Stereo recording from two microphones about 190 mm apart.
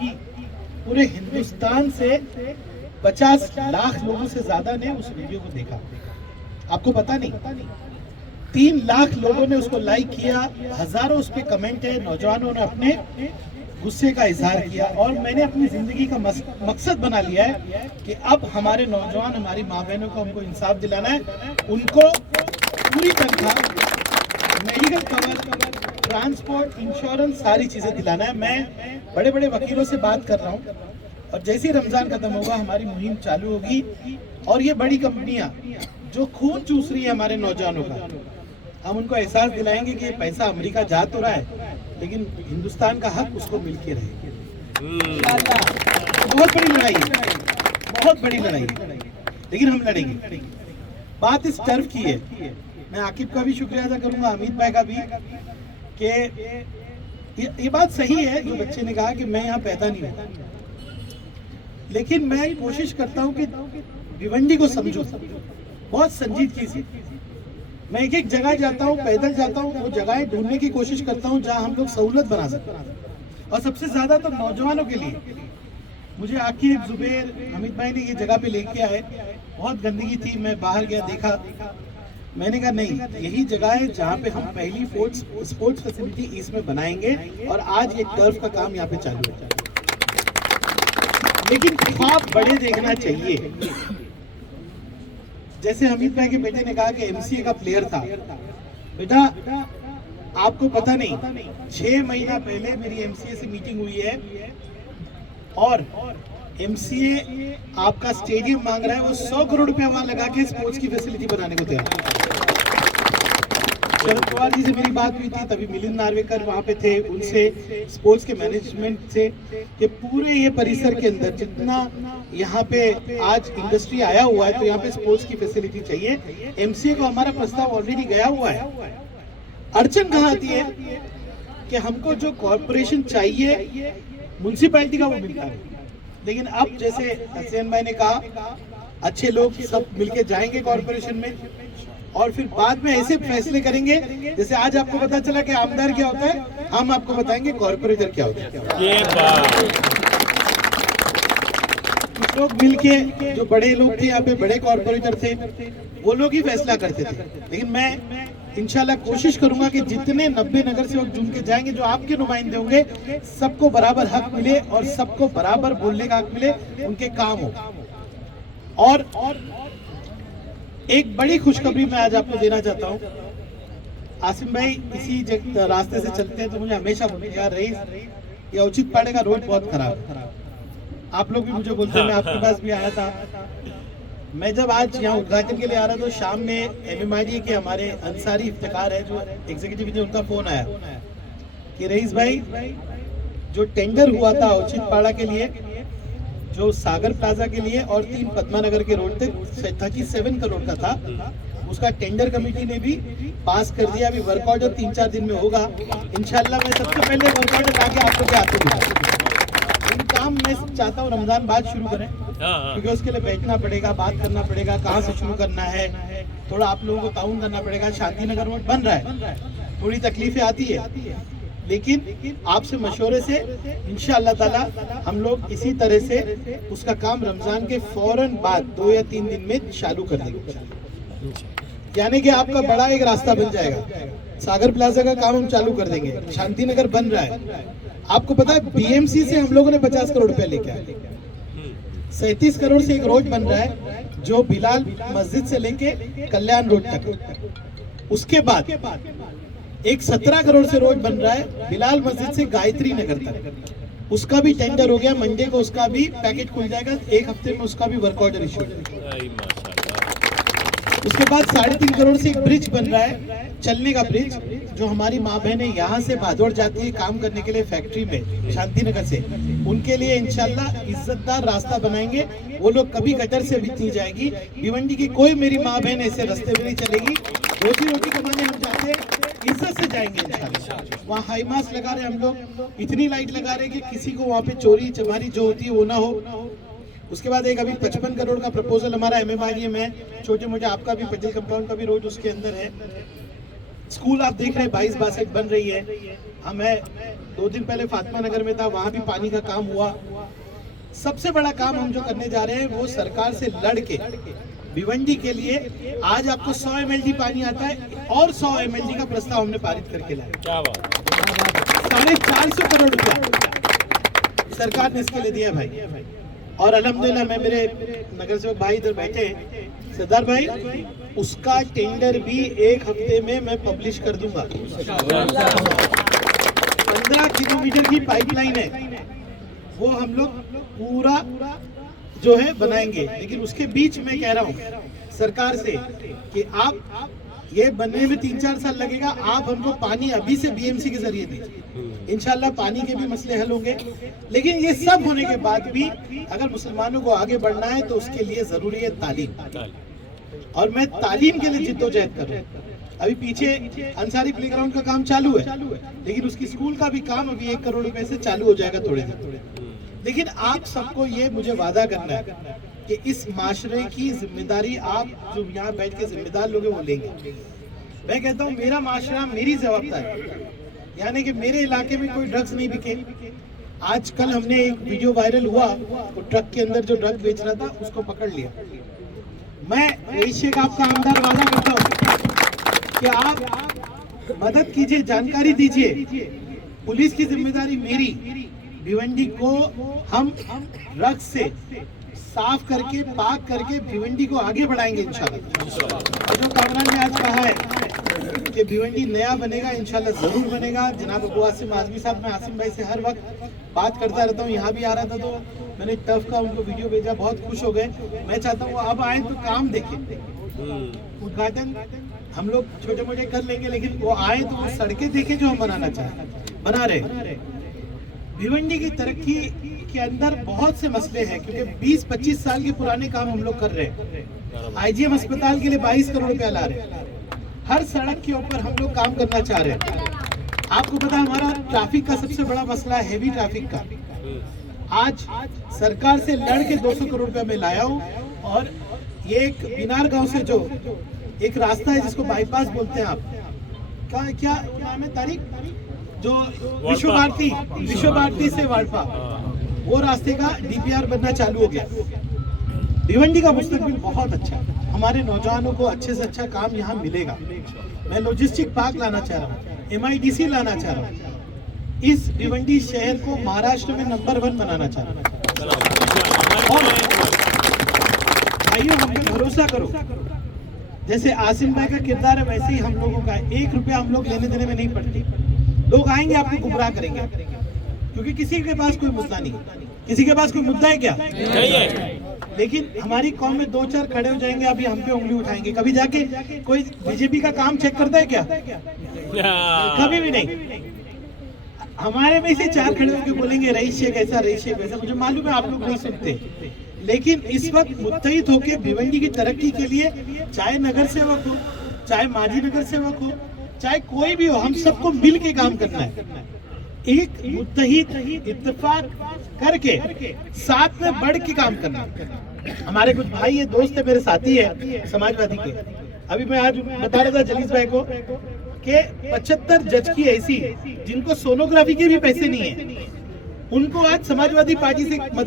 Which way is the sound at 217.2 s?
60° left (ahead or behind).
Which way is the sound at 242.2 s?
60° left (ahead or behind).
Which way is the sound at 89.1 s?
60° left (ahead or behind).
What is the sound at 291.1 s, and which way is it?
A man's voice, 60° left (ahead or behind).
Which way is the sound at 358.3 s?
65° left (ahead or behind).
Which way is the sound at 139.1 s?
65° left (ahead or behind).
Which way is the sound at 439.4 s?
60° left (ahead or behind).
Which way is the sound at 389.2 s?
60° left (ahead or behind).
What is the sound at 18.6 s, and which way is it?
A man's voice, 65° left (ahead or behind).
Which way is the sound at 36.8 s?
65° left (ahead or behind).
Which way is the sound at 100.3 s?
65° left (ahead or behind).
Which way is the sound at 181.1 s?
60° left (ahead or behind).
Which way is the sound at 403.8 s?
60° left (ahead or behind).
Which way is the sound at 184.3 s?
55° left (ahead or behind).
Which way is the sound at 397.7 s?
65° left (ahead or behind).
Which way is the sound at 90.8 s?
65° left (ahead or behind).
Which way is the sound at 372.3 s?
65° left (ahead or behind).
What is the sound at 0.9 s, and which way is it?
A man's voice, 70° left (ahead or behind).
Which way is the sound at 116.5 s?
65° left (ahead or behind).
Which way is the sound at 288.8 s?
35° left (ahead or behind).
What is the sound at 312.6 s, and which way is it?
Speech, 60° left (ahead or behind).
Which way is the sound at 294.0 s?
60° left (ahead or behind).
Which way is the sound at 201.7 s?
60° left (ahead or behind).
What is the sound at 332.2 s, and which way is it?
Speech, 65° left (ahead or behind).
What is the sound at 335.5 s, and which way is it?
A man's voice, 65° left (ahead or behind).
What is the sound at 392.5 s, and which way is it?
Speech, 60° left (ahead or behind).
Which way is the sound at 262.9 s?
60° left (ahead or behind).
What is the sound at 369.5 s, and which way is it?
Speech, 65° left (ahead or behind).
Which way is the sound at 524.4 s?
65° left (ahead or behind).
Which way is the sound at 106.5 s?
60° left (ahead or behind).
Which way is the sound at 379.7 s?
65° left (ahead or behind).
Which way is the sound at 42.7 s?
65° left (ahead or behind).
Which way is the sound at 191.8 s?
60° left (ahead or behind).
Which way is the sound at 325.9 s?
65° left (ahead or behind).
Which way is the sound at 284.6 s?
65° left (ahead or behind).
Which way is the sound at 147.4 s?
35° left (ahead or behind).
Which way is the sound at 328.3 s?
65° left (ahead or behind).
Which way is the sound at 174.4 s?
60° left (ahead or behind).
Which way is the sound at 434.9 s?
65° left (ahead or behind).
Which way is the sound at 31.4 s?
60° left (ahead or behind).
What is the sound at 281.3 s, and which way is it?
A man's voice, 65° left (ahead or behind).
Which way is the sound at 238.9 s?
65° left (ahead or behind).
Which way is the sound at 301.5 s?
60° left (ahead or behind).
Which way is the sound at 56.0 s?
65° left (ahead or behind).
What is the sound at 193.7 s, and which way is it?
Speech, 60° left (ahead or behind).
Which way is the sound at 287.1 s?
60° left (ahead or behind).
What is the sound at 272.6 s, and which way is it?
A man's voice, 60° left (ahead or behind).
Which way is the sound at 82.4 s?
60° left (ahead or behind).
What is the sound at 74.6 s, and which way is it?
A man's voice, 65° left (ahead or behind).